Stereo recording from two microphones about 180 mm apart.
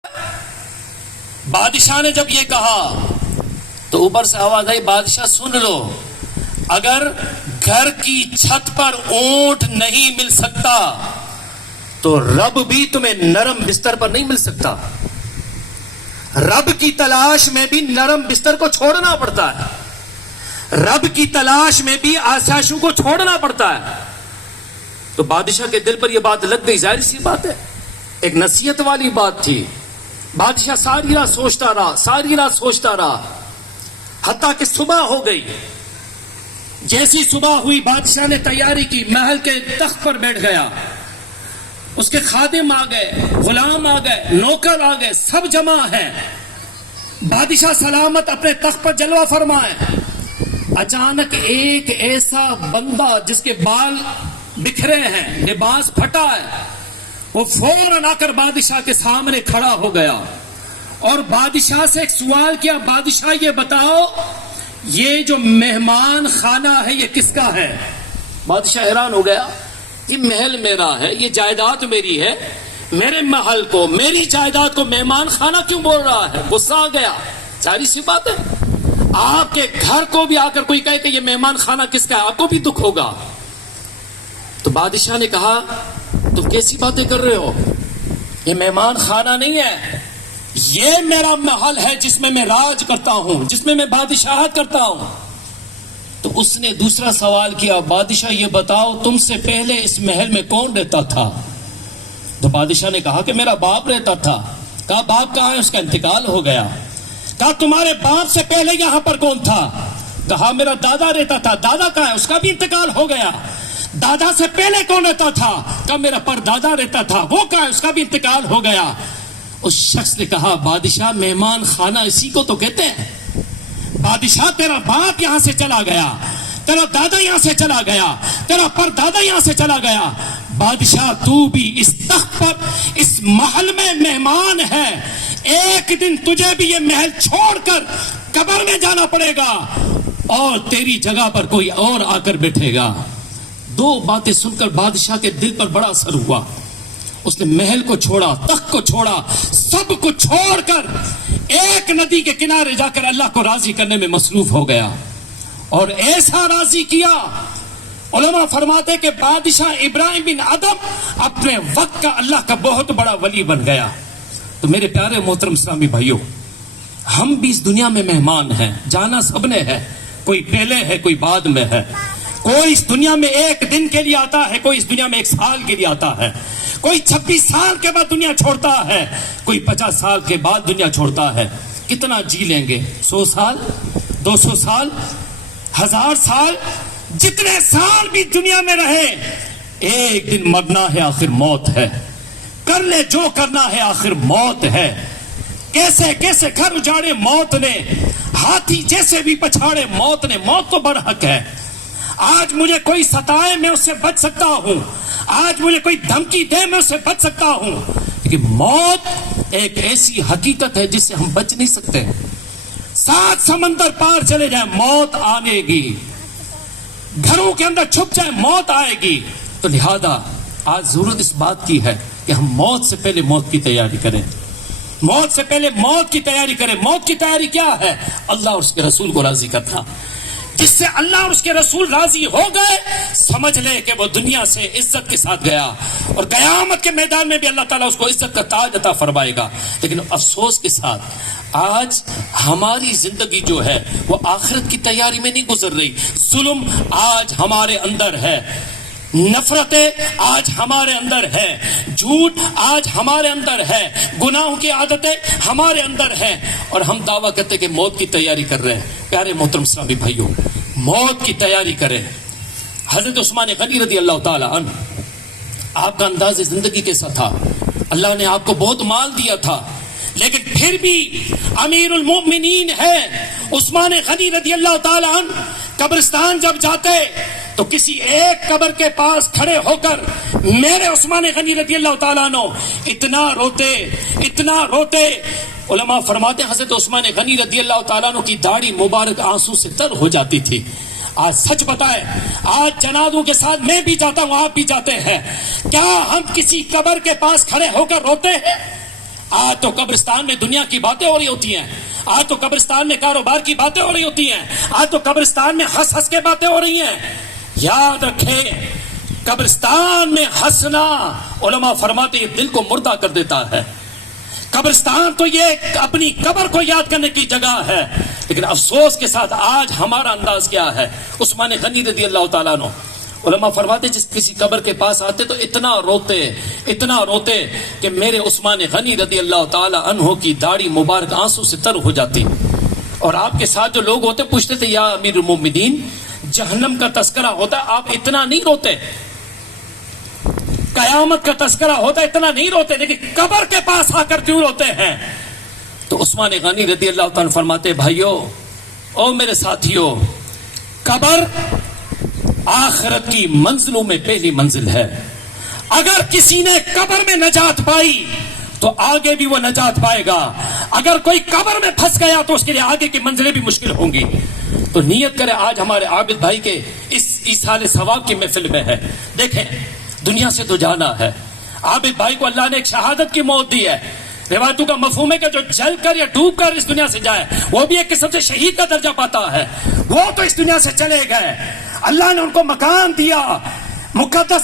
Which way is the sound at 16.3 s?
20° left (ahead or behind).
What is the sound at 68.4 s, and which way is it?
Speech, 30° right (ahead or behind).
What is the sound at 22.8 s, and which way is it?
A man's voice, 10° left (ahead or behind).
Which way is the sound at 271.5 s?
30° left (ahead or behind).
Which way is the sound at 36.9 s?
30° right (ahead or behind).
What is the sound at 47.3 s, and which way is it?
A man's voice, 55° right (ahead or behind).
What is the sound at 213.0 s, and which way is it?
A man's voice, 40° left (ahead or behind).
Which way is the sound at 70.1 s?
20° left (ahead or behind).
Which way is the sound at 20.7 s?
15° left (ahead or behind).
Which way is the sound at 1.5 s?
30° left (ahead or behind).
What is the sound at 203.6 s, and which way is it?
A man's voice, 40° left (ahead or behind).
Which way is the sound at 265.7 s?
30° left (ahead or behind).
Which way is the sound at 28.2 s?
20° left (ahead or behind).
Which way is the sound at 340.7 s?
30° left (ahead or behind).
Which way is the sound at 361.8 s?
30° left (ahead or behind).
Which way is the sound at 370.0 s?
30° left (ahead or behind).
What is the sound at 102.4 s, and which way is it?
A man's voice, 40° left (ahead or behind).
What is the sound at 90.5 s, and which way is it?
A man's voice, 35° left (ahead or behind).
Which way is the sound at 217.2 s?
40° left (ahead or behind).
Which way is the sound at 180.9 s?
45° left (ahead or behind).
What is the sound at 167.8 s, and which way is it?
A man's voice, 35° left (ahead or behind).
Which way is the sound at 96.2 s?
40° left (ahead or behind).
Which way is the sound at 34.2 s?
20° left (ahead or behind).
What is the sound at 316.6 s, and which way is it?
A man's voice, 30° left (ahead or behind).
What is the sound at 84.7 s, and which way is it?
A man's voice, 30° left (ahead or behind).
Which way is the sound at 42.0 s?
75° right (ahead or behind).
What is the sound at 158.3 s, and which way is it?
Speech, 35° left (ahead or behind).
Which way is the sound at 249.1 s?
30° left (ahead or behind).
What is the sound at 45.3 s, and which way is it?
A man's voice, 60° right (ahead or behind).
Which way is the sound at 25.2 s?
Centre (ahead or behind).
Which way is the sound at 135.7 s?
40° left (ahead or behind).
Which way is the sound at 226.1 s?
35° left (ahead or behind).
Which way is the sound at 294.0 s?
30° left (ahead or behind).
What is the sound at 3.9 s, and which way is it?
A man's voice, 30° left (ahead or behind).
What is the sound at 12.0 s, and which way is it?
A man's voice, 25° left (ahead or behind).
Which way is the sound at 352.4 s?
30° left (ahead or behind).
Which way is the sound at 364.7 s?
30° left (ahead or behind).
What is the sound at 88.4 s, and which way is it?
A man's voice, 25° left (ahead or behind).